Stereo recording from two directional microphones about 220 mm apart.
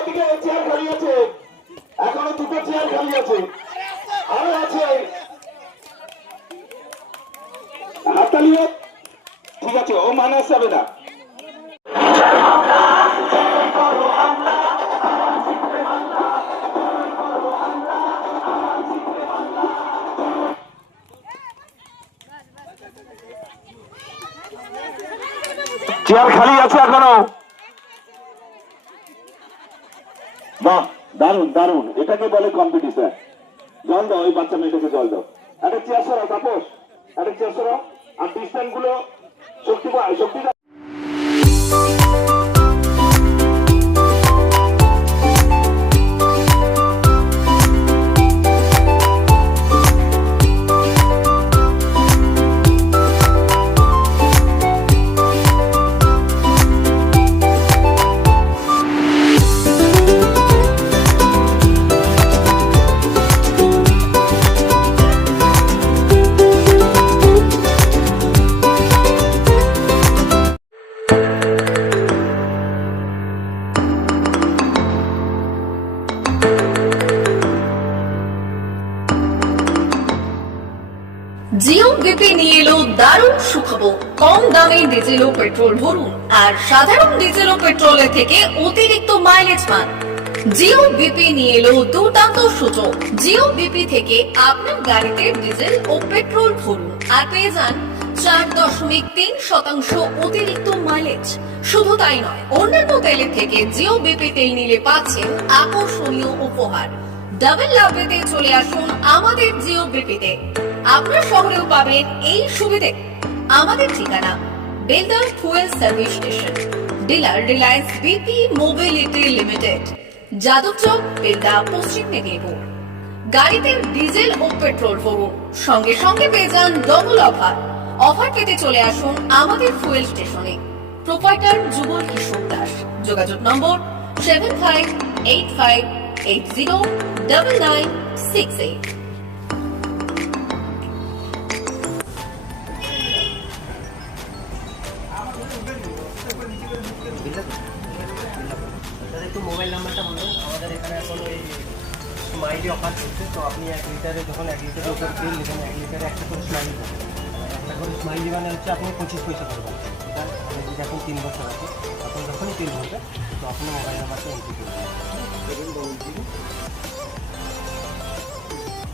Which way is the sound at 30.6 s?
10° right (ahead or behind).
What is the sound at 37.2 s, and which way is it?
A man's voice, 10° right (ahead or behind).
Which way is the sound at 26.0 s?
Centre (ahead or behind).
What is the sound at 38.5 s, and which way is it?
A man's voice, 10° right (ahead or behind).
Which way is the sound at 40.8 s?
Centre (ahead or behind).